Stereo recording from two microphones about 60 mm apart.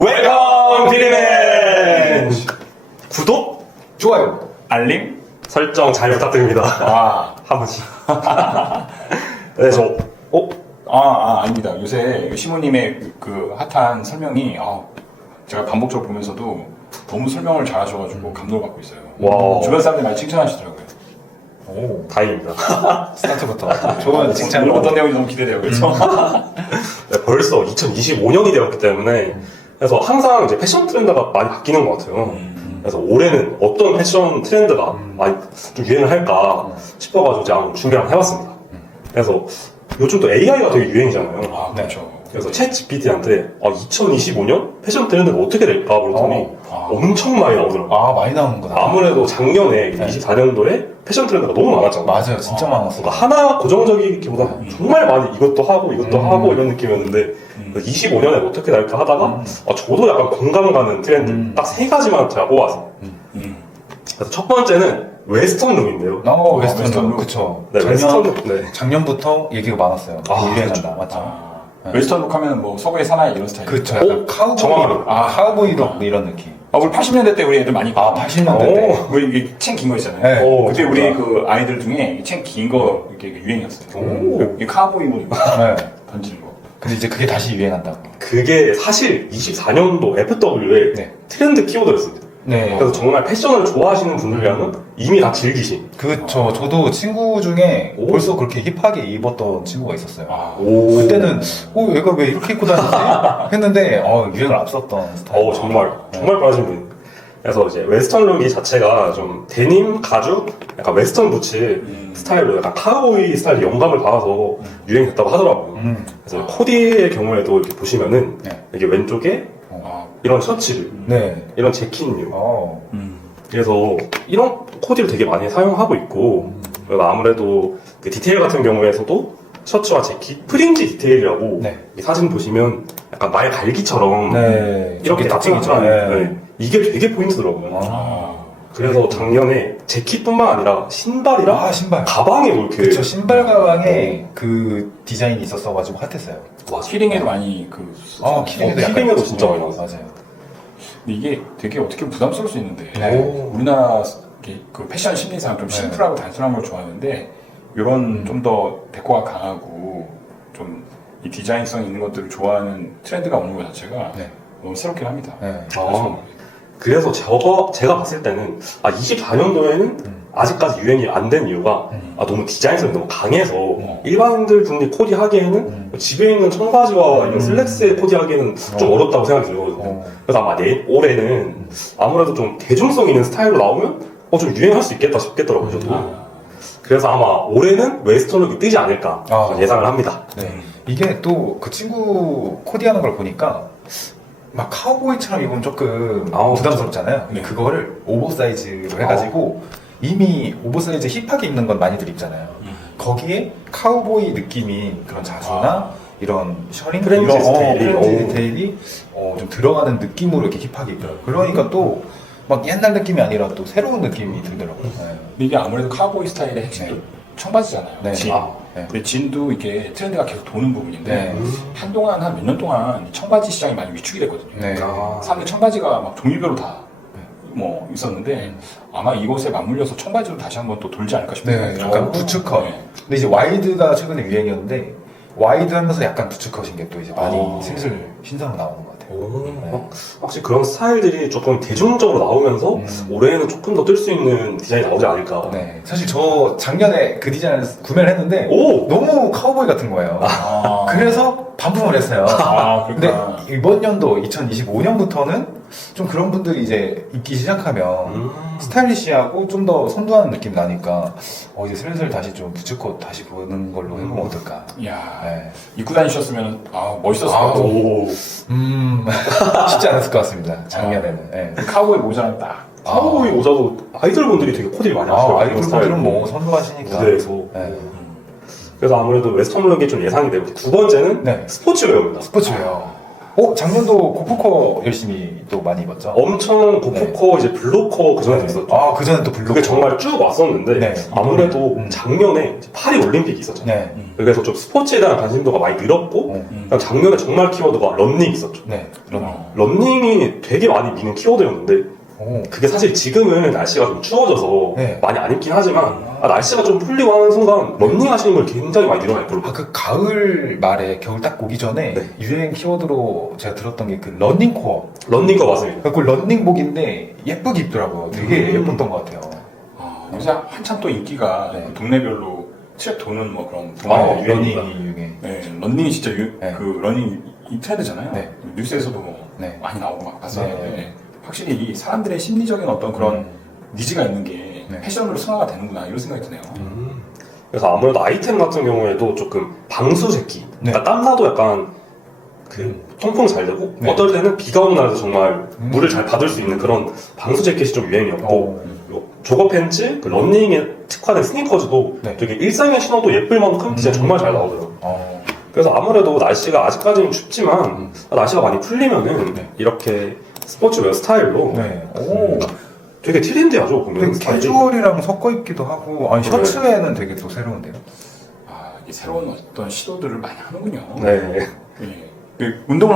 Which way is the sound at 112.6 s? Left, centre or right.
Centre.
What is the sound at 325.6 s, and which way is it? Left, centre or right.
Speech, centre.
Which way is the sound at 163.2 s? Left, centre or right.
Centre.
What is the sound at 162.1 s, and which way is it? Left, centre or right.
Speech, centre.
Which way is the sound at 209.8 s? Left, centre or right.
Centre.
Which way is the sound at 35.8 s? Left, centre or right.
Centre.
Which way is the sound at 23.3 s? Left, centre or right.
Centre.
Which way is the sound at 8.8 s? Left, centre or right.
Centre.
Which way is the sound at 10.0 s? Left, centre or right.
Centre.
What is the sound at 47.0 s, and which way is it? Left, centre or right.
Speech, centre.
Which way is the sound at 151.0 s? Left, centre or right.
Centre.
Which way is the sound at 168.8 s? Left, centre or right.
Centre.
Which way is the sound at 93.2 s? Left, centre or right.
Centre.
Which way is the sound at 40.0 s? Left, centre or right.
Centre.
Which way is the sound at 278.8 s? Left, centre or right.
Centre.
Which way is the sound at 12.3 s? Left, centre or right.
Centre.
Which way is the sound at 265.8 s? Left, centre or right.
Centre.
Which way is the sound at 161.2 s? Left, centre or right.
Centre.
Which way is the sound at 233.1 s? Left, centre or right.
Centre.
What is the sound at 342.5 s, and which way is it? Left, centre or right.
Speech, centre.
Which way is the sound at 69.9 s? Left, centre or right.
Centre.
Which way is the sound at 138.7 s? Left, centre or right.
Centre.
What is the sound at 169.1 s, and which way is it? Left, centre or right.
Speech, centre.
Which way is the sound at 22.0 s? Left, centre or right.
Centre.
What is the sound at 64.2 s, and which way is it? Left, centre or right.
Speech, centre.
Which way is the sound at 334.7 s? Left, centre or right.
Centre.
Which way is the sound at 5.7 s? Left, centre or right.
Centre.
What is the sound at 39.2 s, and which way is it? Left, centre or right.
A man's voice, centre.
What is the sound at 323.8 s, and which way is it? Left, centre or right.
Speech, centre.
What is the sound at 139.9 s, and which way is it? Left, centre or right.
Speech, centre.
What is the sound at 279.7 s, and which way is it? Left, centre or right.
Speech, centre.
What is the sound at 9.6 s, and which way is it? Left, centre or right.
Speech, centre.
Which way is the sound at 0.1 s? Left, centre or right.
Centre.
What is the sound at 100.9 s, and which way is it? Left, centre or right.
Speech, centre.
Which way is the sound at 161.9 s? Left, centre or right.
Centre.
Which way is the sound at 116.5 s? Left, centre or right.
Centre.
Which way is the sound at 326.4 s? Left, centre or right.
Centre.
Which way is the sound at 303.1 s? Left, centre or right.
Centre.